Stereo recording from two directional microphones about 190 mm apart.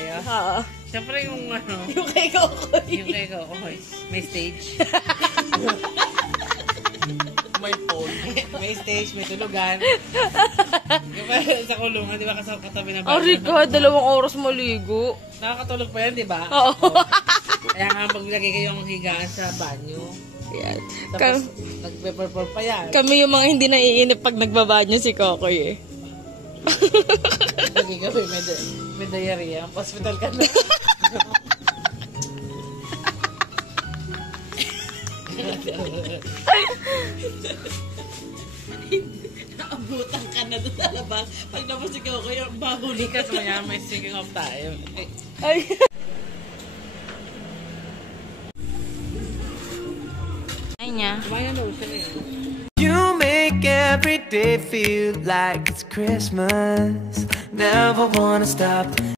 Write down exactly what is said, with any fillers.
Oo. Siyempre yung ano. Yung kay Kokoy. Yung kay Kokoy. May stage. May phone. May stage, may tulugan. Diba sa kulungan, di ba kasama katabi na ba? Oh, Rika, dalawang oras maligo. Nakakatulog pa yan, di ba? Oo. Oh. Kaya nga maglagay kayong higaan sa banyo. Yan. Tapos, Kam nagpe-perform pa yan. Kami yung mga hindi naiinip pag nagbabanyo si Kokoy eh. Lagi kami, may, may diarrhea. Hospital ka na. Naabutan ka na doon sa labas. Pag napos si Kokoy, yung bahuli ka sa mga may singing off tayo. Ay. You make every day feel like it's Christmas. Never wanna stop.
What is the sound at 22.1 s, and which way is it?
Speech, 10° right (ahead or behind).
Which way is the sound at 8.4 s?
35° right (ahead or behind).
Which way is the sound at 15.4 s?
30° right (ahead or behind).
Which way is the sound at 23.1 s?
40° right (ahead or behind).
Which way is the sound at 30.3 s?
40° right (ahead or behind).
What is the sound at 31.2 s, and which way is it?
Chicken, 35° right (ahead or behind).